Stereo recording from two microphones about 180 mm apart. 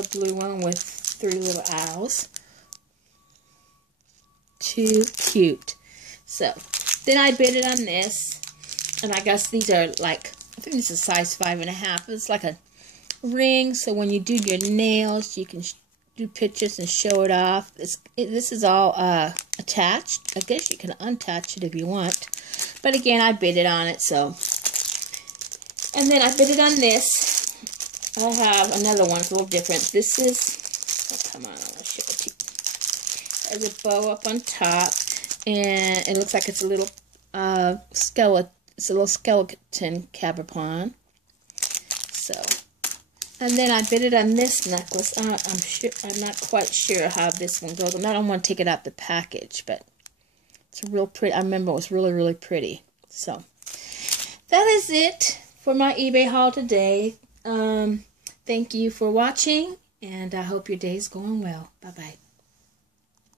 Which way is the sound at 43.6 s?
40° right (ahead or behind).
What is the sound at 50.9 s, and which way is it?
Speech, 40° right (ahead or behind).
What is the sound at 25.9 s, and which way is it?
Speech, 50° right (ahead or behind).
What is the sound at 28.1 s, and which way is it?
Speech, 50° right (ahead or behind).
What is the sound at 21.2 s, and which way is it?
Speech, 40° right (ahead or behind).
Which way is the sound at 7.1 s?
45° right (ahead or behind).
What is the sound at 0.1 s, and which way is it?
Speech, 55° right (ahead or behind).